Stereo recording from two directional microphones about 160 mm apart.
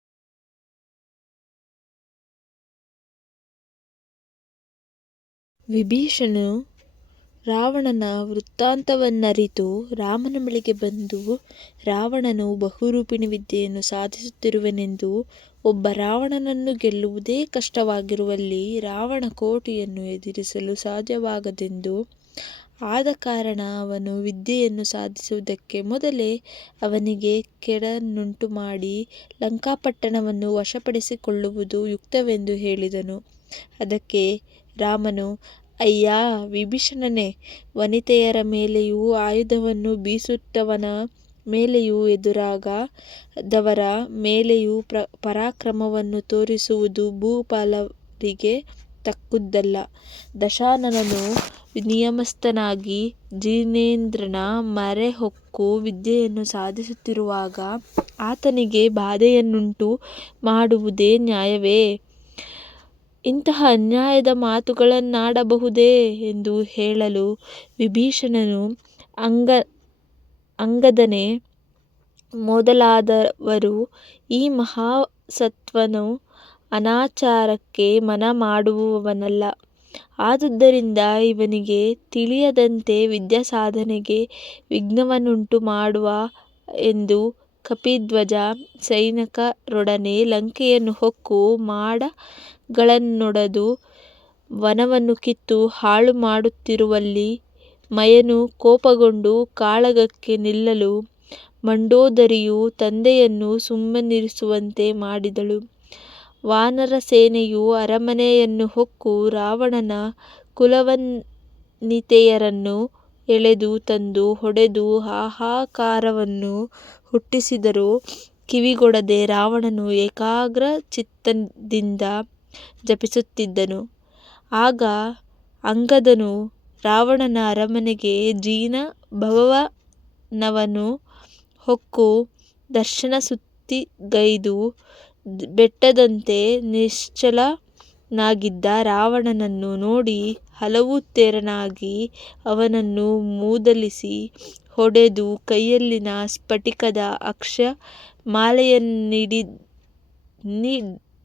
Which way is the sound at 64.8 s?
5° right (ahead or behind).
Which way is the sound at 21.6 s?
30° left (ahead or behind).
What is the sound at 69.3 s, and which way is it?
Speech, 10° right (ahead or behind).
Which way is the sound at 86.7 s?
5° right (ahead or behind).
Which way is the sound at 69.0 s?
10° right (ahead or behind).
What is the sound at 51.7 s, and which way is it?
A woman's voice, 5° left (ahead or behind).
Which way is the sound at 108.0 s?
5° right (ahead or behind).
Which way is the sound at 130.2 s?
Centre (ahead or behind).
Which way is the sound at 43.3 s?
30° left (ahead or behind).